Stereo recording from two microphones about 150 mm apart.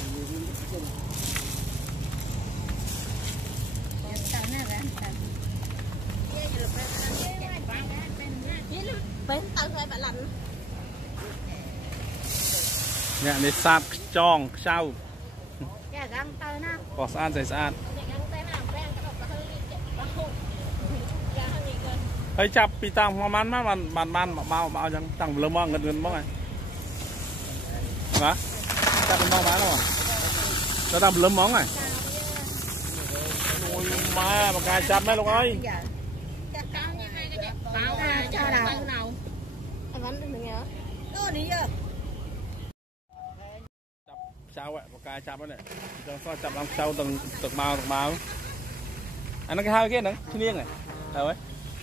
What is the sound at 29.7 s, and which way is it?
Engine, 25° left (ahead or behind).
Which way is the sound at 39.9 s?
15° left (ahead or behind).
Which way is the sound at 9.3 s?
30° left (ahead or behind).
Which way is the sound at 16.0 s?
Centre (ahead or behind).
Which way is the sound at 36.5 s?
80° right.